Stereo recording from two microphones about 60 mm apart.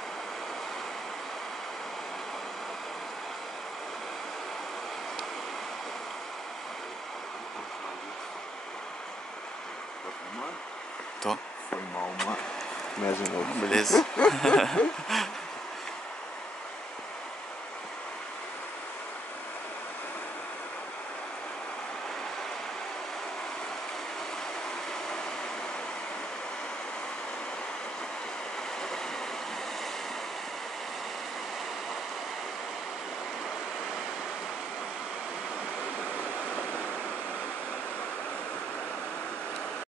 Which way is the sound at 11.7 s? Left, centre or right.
Left.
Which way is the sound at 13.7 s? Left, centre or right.
Centre.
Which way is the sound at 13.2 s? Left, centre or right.
Centre.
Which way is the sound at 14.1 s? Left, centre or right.
Centre.